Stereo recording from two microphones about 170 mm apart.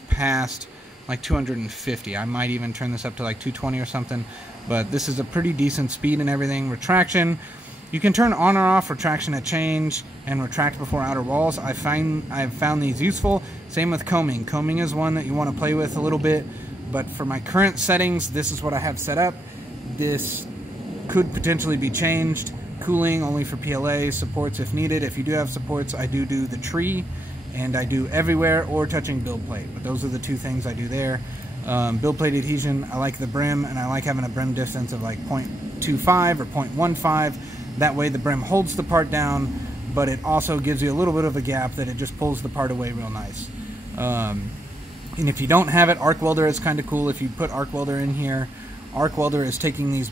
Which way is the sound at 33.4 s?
20° right (ahead or behind).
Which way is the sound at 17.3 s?
15° right (ahead or behind).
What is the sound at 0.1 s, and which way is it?
Speech, 5° right (ahead or behind).